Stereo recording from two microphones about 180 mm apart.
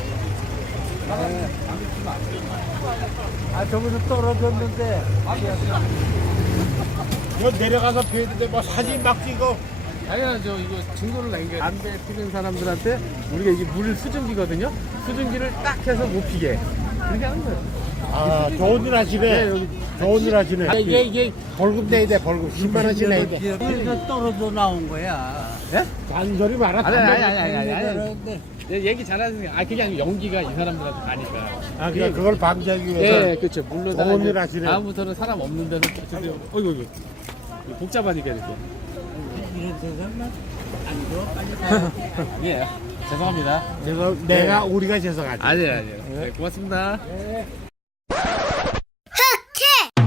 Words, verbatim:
아, 저기서 떨어졌는데. 저 내려가서 뵈는데 뭐 사진 막 찍어. 당연하죠. 이거 증거를 남겨야 돼. 담배 피는 사람들한테 우리가 이게 물 수증기거든요. 수증기를 딱 해서 못 피게. 그렇게 하는 거예요. 아, 좋은 일 하시네. 네, 좋은 일 하시네. 아, 이게, 이게 벌금 내야 돼, 벌금. 십만 원씩 내야 돼. 여기서 떨어져 나온 거야. 예? 잔소리 말아. 아니, 아니, 아니, 아니, 아니. 아니. 얘기 잘하는 게, 아, 그게 아니고 연기가 이 사람들한테 가니까. 아, 그게 그걸 방지하기 위해서. 네, 그렇죠. 물론 좋은 일 하시네. 다음부터는 사람 없는 데서, 어이구, 어이구. 복잡하니까 이렇게. 이런 세상만 안 들어, 빨리 가요. 예, 죄송합니다. 죄송, 내가, 네. 우리가 죄송하지. 아니에요, 아니에요. 네, 고맙습니다. 네.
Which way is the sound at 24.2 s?
5° left (ahead or behind).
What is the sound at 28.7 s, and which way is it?
Speech, 40° left (ahead or behind).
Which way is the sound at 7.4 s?
40° right (ahead or behind).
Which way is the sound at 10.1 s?
25° right (ahead or behind).